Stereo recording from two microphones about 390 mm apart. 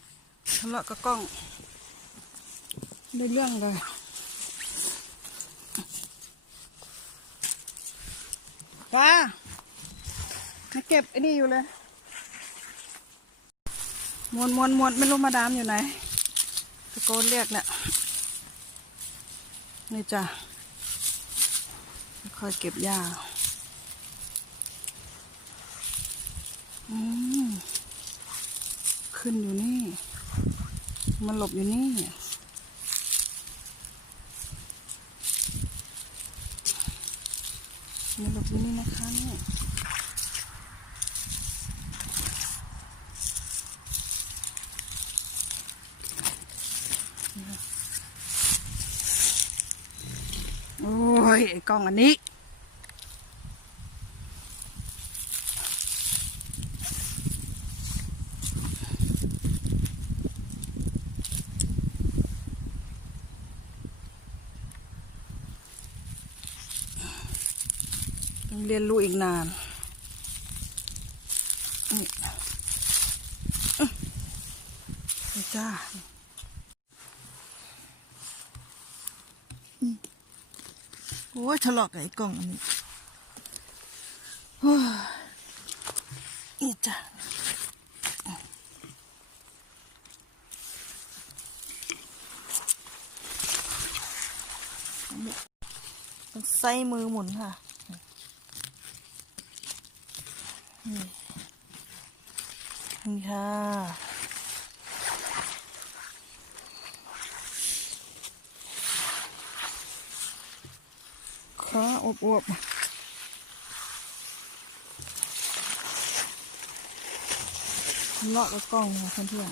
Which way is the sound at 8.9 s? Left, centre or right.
Centre.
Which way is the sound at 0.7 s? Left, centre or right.
Centre.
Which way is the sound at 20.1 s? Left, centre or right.
Centre.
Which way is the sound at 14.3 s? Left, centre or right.
Centre.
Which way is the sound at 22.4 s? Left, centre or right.
Centre.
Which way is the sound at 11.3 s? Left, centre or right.
Left.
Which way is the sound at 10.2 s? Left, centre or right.
Left.